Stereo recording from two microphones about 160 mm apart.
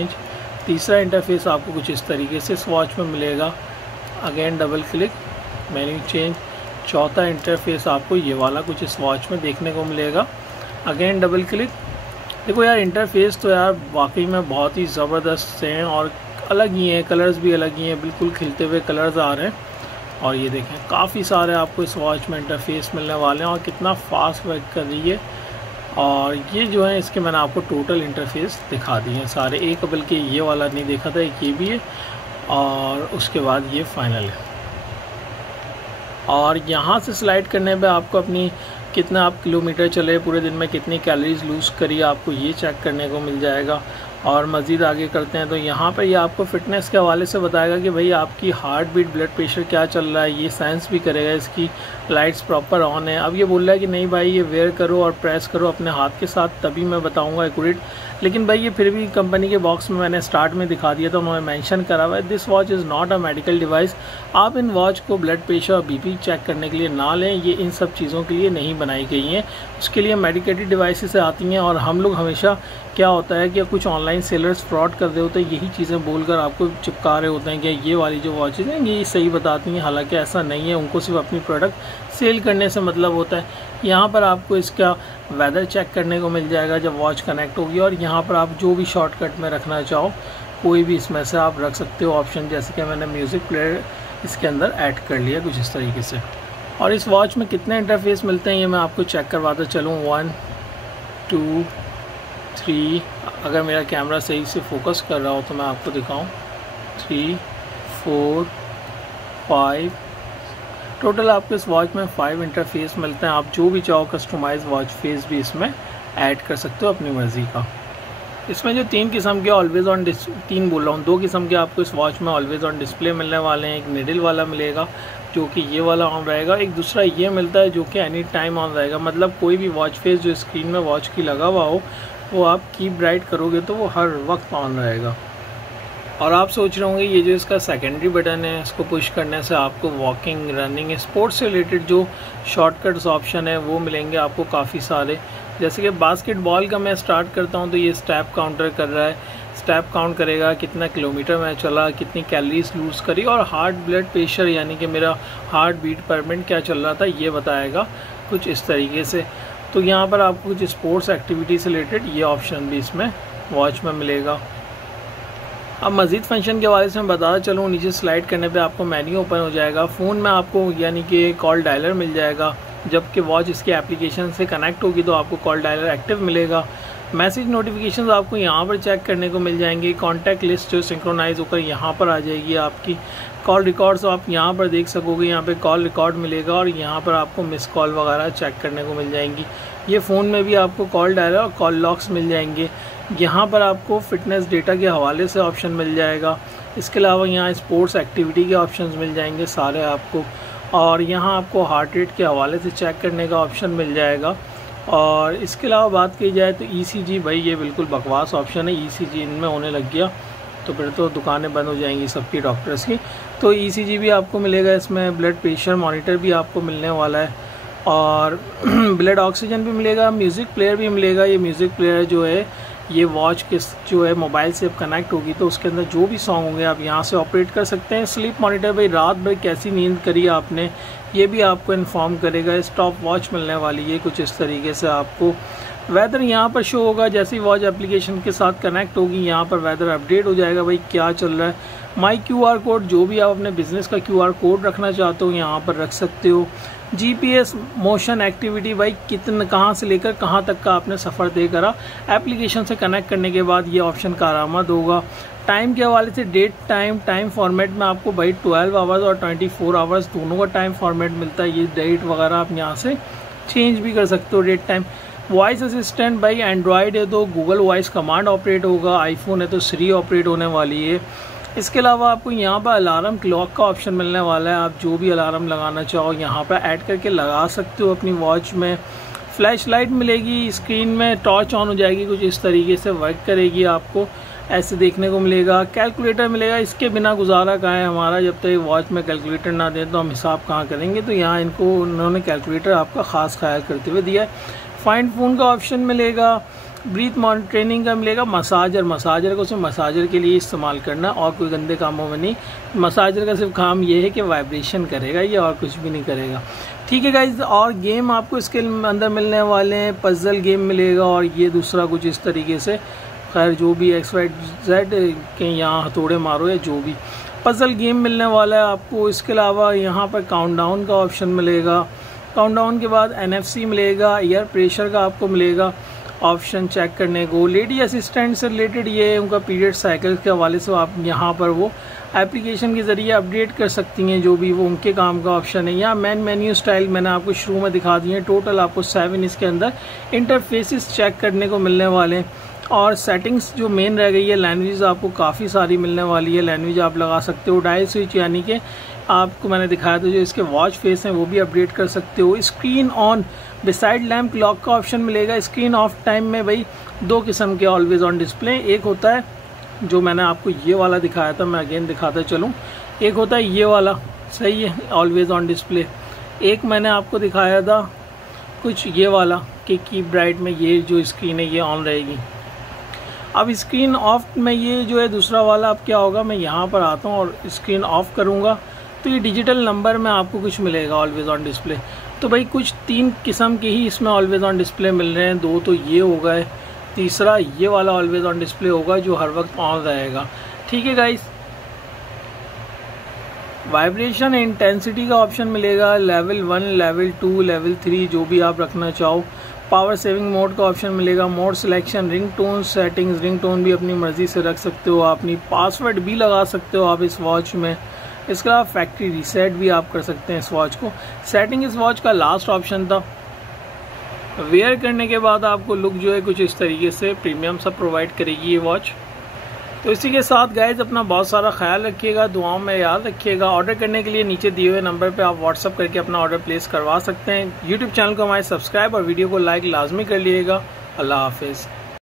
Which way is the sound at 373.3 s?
15° left (ahead or behind).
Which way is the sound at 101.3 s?
25° left (ahead or behind).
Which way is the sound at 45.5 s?
25° left (ahead or behind).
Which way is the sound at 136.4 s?
10° left (ahead or behind).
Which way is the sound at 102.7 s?
25° left (ahead or behind).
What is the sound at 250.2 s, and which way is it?
Speech, 10° left (ahead or behind).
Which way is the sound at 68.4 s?
25° left (ahead or behind).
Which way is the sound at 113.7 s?
15° left (ahead or behind).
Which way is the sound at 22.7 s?
20° left (ahead or behind).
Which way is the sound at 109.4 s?
20° left (ahead or behind).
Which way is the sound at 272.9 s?
10° left (ahead or behind).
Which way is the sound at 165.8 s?
15° left (ahead or behind).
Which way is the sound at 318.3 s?
10° left (ahead or behind).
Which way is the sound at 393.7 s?
15° left (ahead or behind).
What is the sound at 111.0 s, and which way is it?
Speech, 15° left (ahead or behind).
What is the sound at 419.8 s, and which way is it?
Speech, 20° left (ahead or behind).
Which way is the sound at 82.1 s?
25° left (ahead or behind).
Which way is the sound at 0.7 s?
20° left (ahead or behind).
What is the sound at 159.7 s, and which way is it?
Speech, 15° left (ahead or behind).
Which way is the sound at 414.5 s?
10° left (ahead or behind).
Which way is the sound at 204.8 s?
15° left (ahead or behind).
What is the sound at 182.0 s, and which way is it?
Speech, 15° left (ahead or behind).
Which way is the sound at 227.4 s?
15° left (ahead or behind).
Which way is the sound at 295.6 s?
10° left (ahead or behind).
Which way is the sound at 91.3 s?
25° left (ahead or behind).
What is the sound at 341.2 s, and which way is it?
Speech, 10° left (ahead or behind).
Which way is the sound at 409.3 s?
15° left (ahead or behind).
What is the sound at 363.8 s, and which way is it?
Speech, 10° left (ahead or behind).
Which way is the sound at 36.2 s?
25° left (ahead or behind).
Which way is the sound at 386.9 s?
15° left (ahead or behind).